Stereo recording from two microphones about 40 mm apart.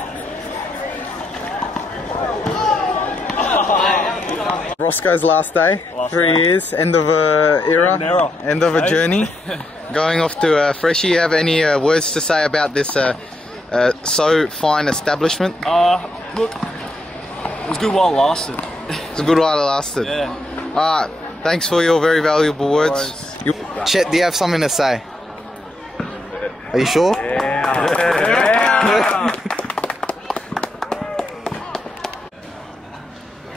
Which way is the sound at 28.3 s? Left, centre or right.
Left.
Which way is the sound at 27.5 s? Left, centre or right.
Left.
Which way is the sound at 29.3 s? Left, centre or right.
Left.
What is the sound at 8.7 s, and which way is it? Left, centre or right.
A man's voice, left.